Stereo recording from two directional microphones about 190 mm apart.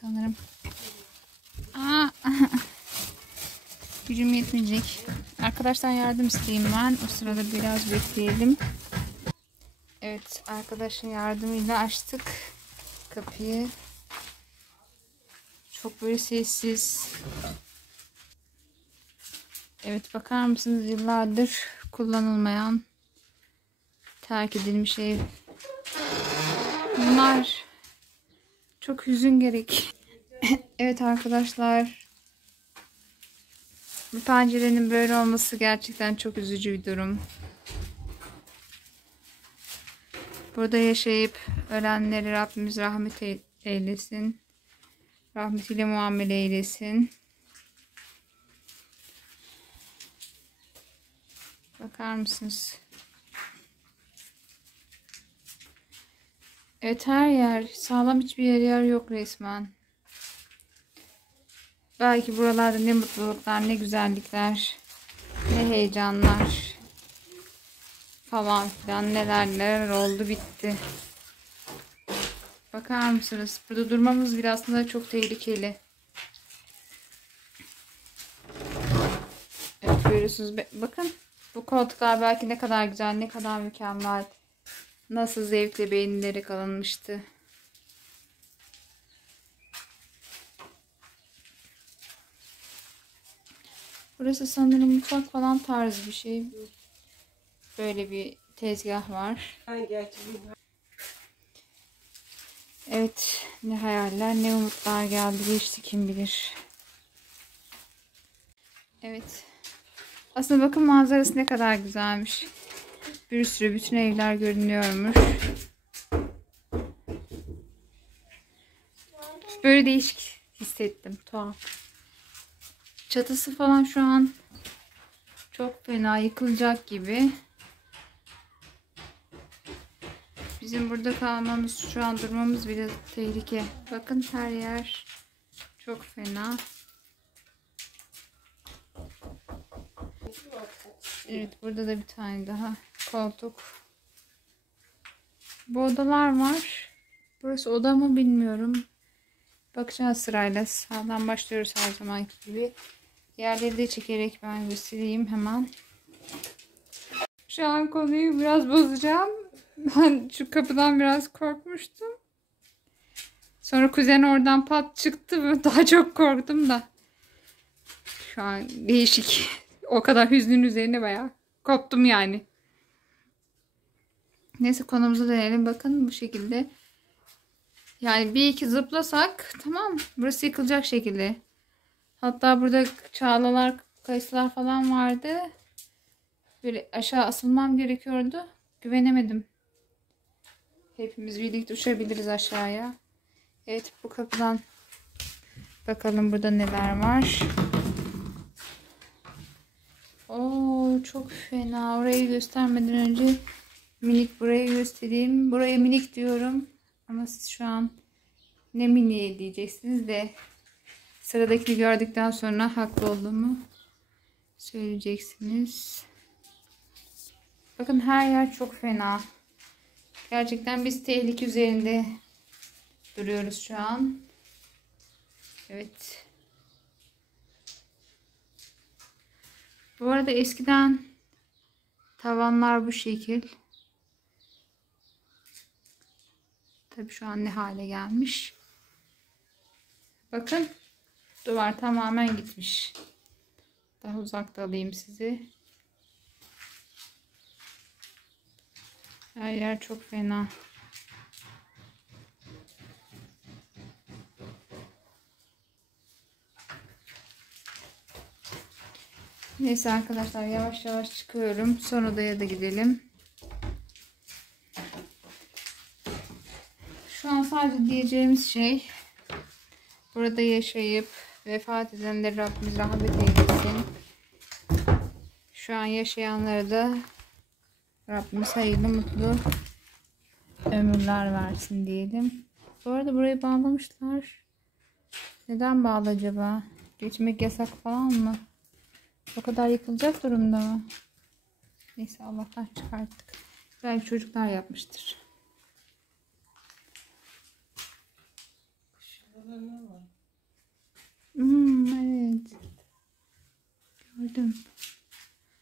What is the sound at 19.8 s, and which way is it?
Speech, 5° left (ahead or behind).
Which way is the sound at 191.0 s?
20° left (ahead or behind).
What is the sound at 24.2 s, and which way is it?
Speech, centre (ahead or behind).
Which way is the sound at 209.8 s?
5° right (ahead or behind).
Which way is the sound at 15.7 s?
5° left (ahead or behind).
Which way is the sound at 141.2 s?
5° left (ahead or behind).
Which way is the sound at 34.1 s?
5° left (ahead or behind).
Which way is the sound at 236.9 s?
Centre (ahead or behind).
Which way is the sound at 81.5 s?
5° left (ahead or behind).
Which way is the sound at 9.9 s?
Centre (ahead or behind).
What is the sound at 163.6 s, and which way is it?
Speech, 10° left (ahead or behind).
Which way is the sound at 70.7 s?
5° left (ahead or behind).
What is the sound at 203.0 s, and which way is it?
Humming, 30° right (ahead or behind).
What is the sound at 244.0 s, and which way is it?
A woman's voice, centre (ahead or behind).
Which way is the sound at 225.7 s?
Centre (ahead or behind).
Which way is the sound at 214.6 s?
Centre (ahead or behind).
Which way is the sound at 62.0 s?
5° left (ahead or behind).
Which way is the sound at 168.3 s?
5° left (ahead or behind).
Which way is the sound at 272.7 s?
15° left (ahead or behind).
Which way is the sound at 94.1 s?
Centre (ahead or behind).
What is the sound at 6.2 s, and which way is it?
Speech, centre (ahead or behind).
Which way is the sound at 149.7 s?
20° left (ahead or behind).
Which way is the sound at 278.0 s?
15° right (ahead or behind).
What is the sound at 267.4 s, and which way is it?
Speech, 10° right (ahead or behind).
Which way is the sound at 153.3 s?
5° left (ahead or behind).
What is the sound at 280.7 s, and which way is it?
Speech, 15° right (ahead or behind).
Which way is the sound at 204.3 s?
15° right (ahead or behind).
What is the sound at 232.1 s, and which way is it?
A woman's voice, centre (ahead or behind).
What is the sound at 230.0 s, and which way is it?
A woman's voice, 5° left (ahead or behind).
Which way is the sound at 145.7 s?
5° left (ahead or behind).